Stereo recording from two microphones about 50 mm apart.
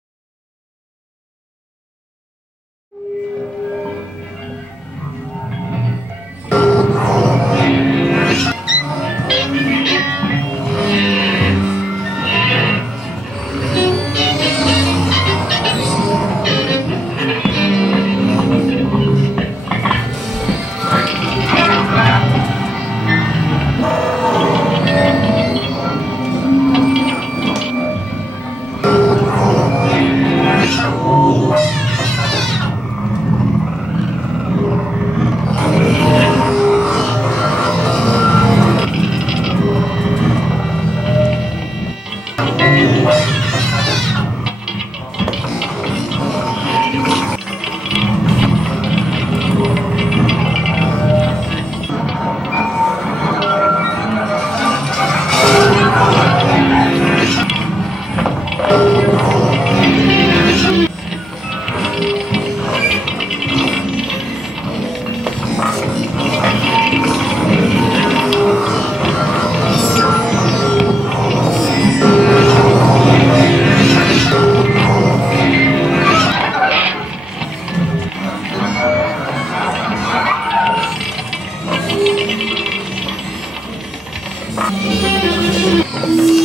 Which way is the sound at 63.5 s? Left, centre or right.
Centre.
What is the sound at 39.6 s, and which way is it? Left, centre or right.
Printer, centre.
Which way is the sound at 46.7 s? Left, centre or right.
Centre.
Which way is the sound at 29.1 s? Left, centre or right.
Centre.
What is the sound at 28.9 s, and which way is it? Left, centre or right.
Music, left.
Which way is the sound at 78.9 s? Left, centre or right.
Centre.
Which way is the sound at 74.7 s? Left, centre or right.
Centre.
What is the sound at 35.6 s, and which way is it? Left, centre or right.
Music, centre.